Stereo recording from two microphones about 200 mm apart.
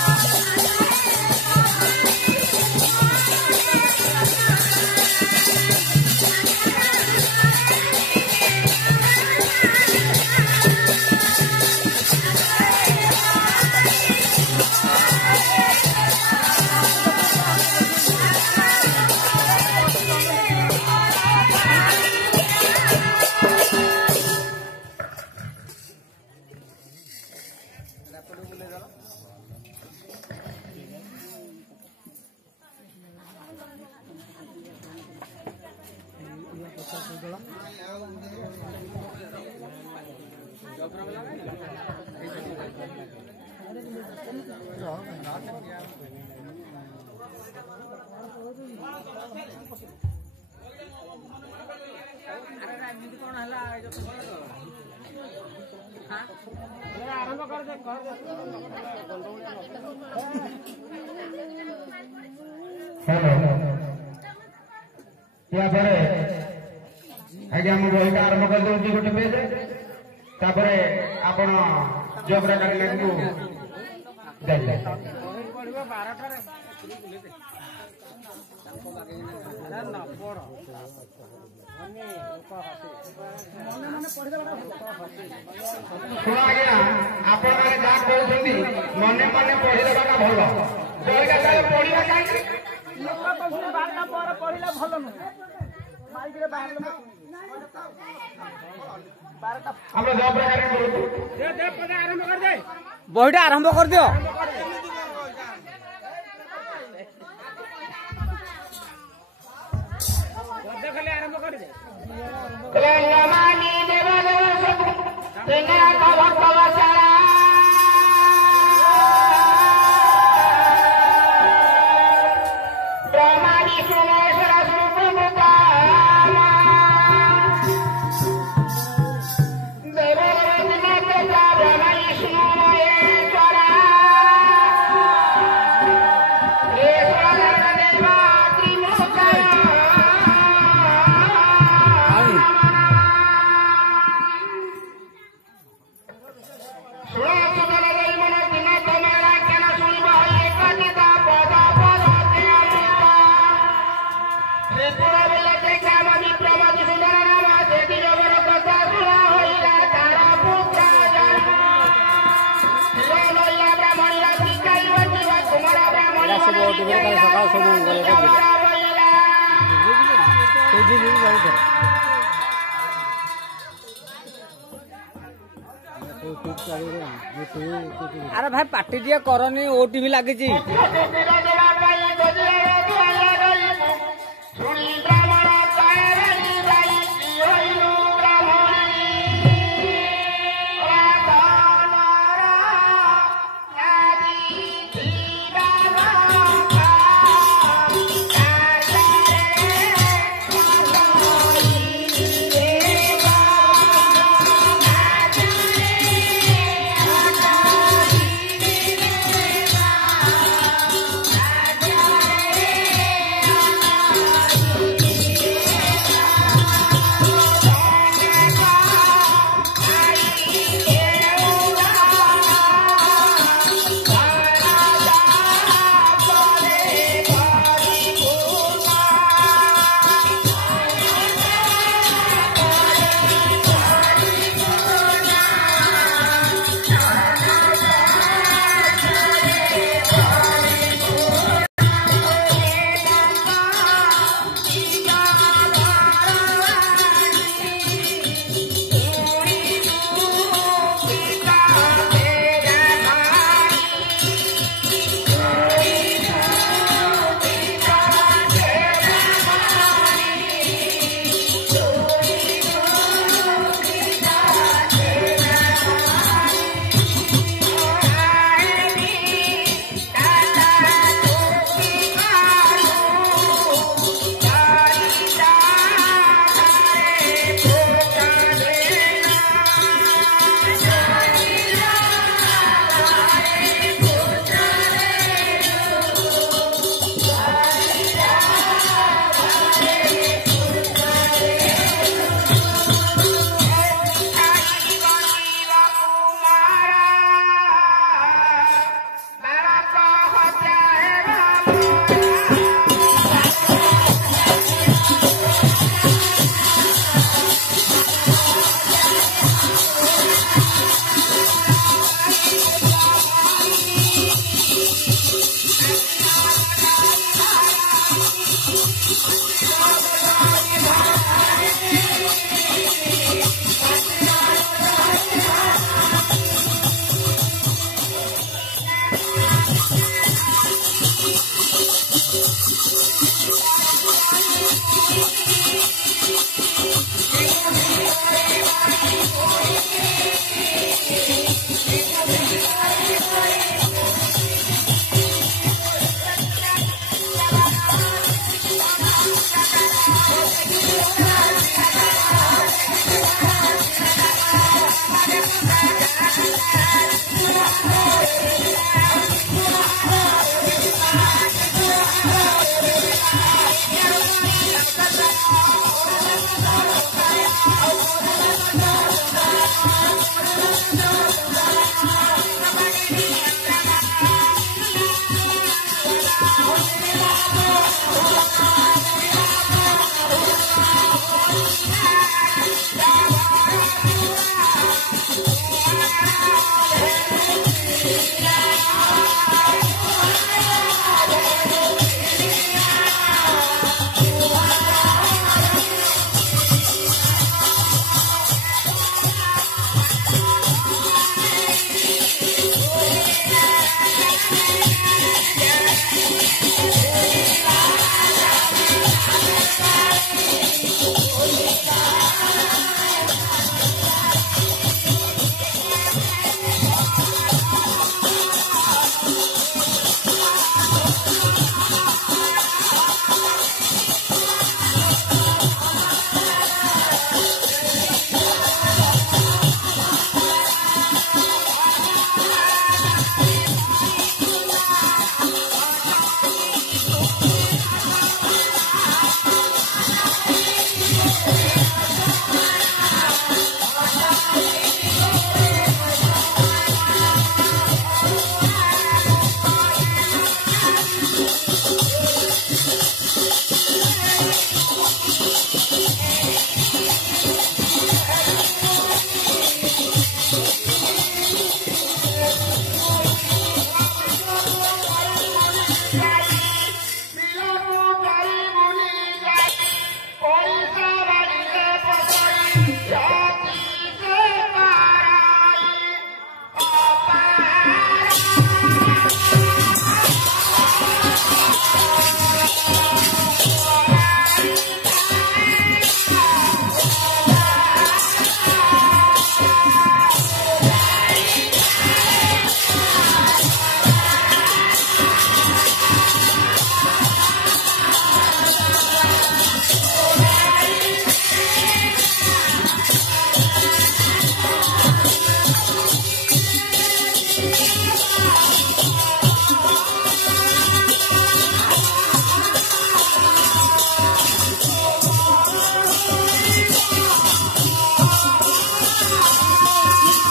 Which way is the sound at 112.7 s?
35° right (ahead or behind).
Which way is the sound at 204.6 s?
35° right (ahead or behind).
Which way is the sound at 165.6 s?
35° right (ahead or behind).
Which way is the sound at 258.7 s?
50° right (ahead or behind).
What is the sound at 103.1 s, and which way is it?
Speech, centre (ahead or behind).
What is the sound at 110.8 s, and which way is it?
Chatter, 55° right (ahead or behind).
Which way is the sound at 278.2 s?
50° right (ahead or behind).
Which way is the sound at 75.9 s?
10° left (ahead or behind).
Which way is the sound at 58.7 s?
20° right (ahead or behind).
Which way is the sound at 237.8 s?
65° right (ahead or behind).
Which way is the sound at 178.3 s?
10° right (ahead or behind).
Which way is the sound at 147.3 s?
40° right (ahead or behind).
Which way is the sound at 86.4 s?
45° right (ahead or behind).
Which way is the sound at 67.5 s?
40° right (ahead or behind).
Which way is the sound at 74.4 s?
45° right (ahead or behind).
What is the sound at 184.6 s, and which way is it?
Music, 35° right (ahead or behind).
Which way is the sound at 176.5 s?
Centre (ahead or behind).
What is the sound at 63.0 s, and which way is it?
Music, 40° right (ahead or behind).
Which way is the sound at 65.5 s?
40° right (ahead or behind).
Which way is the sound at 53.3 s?
60° left (ahead or behind).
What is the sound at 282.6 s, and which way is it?
Music, 50° right (ahead or behind).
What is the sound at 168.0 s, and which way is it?
Music, 40° right (ahead or behind).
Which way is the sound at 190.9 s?
35° right (ahead or behind).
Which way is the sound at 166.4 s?
35° right (ahead or behind).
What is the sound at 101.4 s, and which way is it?
A man's voice, 50° right (ahead or behind).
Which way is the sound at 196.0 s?
35° right (ahead or behind).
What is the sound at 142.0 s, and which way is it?
Music, 30° right (ahead or behind).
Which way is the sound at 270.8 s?
50° right (ahead or behind).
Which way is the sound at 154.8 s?
35° right (ahead or behind).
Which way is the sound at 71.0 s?
40° right (ahead or behind).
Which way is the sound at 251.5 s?
45° right (ahead or behind).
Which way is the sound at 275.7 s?
50° right (ahead or behind).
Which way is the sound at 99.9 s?
35° right (ahead or behind).